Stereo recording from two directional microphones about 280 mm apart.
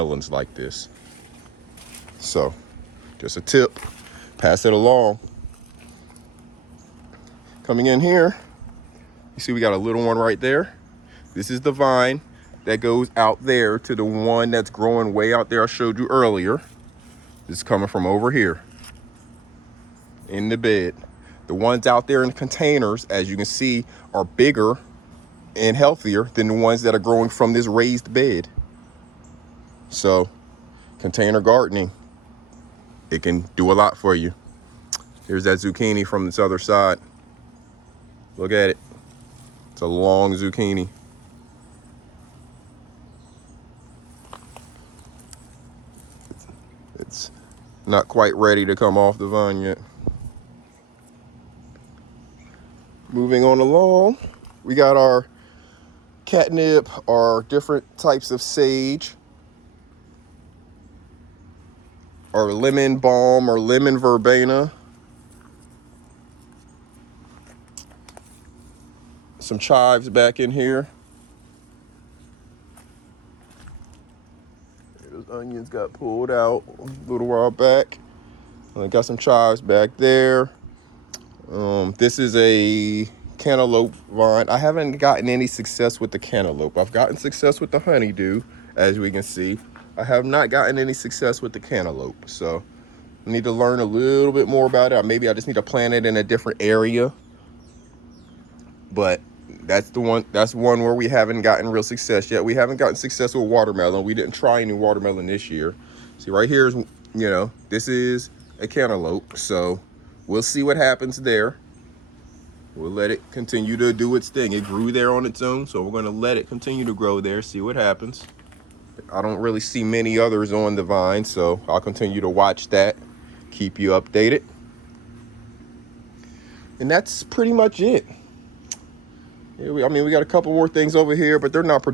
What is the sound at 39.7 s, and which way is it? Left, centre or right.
Speech, centre.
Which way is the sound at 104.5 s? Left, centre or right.
Right.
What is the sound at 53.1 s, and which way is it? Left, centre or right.
Speech, right.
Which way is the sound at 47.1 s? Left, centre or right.
Centre.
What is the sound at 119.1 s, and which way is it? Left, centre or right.
Speech, centre.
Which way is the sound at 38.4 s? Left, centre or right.
Centre.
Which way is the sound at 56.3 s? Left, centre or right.
Centre.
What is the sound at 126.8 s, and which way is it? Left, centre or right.
Speech, centre.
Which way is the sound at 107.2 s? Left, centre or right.
Centre.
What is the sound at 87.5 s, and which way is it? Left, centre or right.
Speech, right.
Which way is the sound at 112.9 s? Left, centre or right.
Centre.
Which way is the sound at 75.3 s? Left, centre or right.
Centre.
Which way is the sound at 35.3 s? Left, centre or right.
Centre.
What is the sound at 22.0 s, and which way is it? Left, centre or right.
Speech, centre.